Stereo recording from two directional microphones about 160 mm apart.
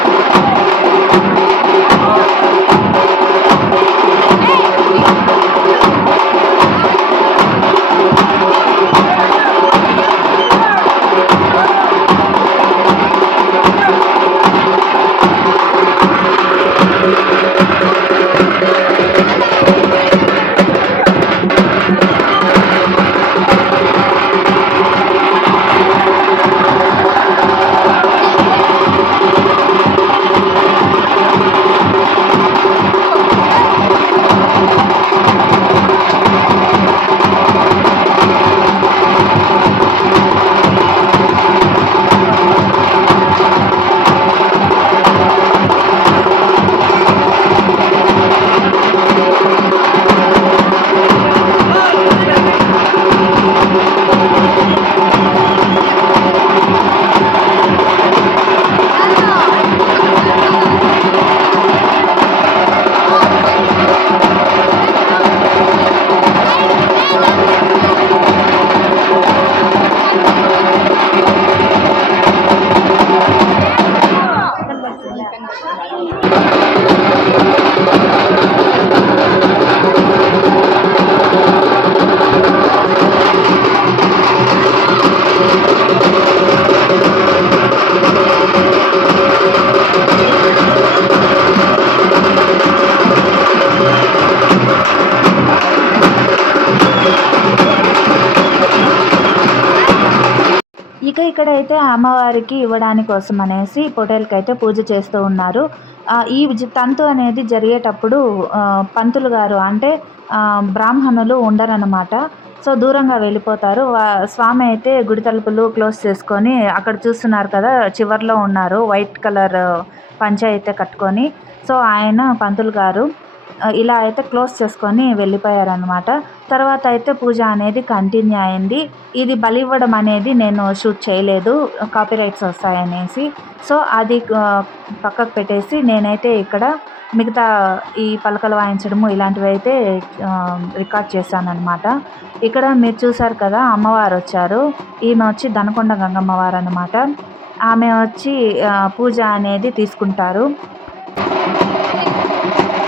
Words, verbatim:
ఇక ఇక్కడైతే అమ్మవారికి ఇవ్వడానికి కోసం అనేసి పొటేల్కి అయితే పూజ చేస్తూ ఉన్నారు. ఈ తంతు అనేది జరిగేటప్పుడు పంతులు గారు అంటే బ్రాహ్మణులు ఉండరన్నమాట. సో దూరంగా వెళ్ళిపోతారు. స్వామి అయితే గుడి తలుపులు క్లోజ్ చేసుకొని అక్కడ చూస్తున్నారు కదా చివర్లో ఉన్నారు, వైట్ కలర్ పంచ అయితే కట్టుకొని. సో ఆయన పంతులు గారు ఇలా అయితే క్లోజ్ చేసుకొని వెళ్ళిపోయారనమాట. తర్వాత అయితే పూజ అనేది కంటిన్యూ అయింది. ఇది బలి ఇవ్వడం అనేది నేను షూట్ చేయలేదు, కాపీరైట్స్ వస్తాయనేసి. సో అది పక్కకు పెట్టేసి నేనైతే ఇక్కడ మిగతా ఈ పలకలు వాయించడము ఇలాంటివి అయితే రికార్డ్ చేశాను అనమాట. ఇక్కడ మీరు చూసారు కదా అమ్మవారు వచ్చారు. ఈమె వచ్చి దనకొండ గంగమ్మవారు అనమాట. ఆమె వచ్చి పూజ అనేది తీసుకుంటారు.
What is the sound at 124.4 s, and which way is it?
A woman's voice, 35° left (ahead or behind).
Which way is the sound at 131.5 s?
15° left (ahead or behind).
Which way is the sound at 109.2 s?
35° left (ahead or behind).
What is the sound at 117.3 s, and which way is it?
A woman's voice, 10° left (ahead or behind).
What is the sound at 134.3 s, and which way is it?
Speech, 10° left (ahead or behind).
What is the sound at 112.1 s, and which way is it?
A woman's voice, 40° left (ahead or behind).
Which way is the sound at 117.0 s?
5° right (ahead or behind).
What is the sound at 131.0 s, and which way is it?
Speech, 30° left (ahead or behind).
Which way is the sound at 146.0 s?
10° left (ahead or behind).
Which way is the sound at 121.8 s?
25° left (ahead or behind).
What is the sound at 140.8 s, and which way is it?
Speech, 25° left (ahead or behind).